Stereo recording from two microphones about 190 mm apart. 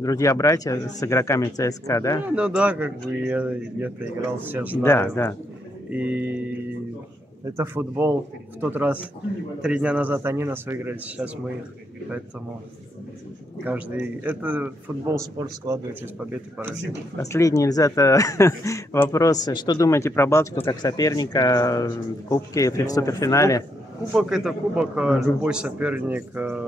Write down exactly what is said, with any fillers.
Друзья-братья с игроками ЦСКА, да? Ну да, как бы я где-то играл, всех знаю. Да, да. И это футбол. В тот раз, три дня назад они нас выиграли, сейчас мы их. Поэтому каждый... Это футбол, спорт складывается из побед и поражений. Последний, Ильзата, вопрос. Что думаете про Балтику как соперника в Кубке, в суперфинале? Кубок — это кубок, любой соперник...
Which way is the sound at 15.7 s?
20° right (ahead or behind).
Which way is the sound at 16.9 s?
15° left (ahead or behind).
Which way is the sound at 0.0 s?
15° left (ahead or behind).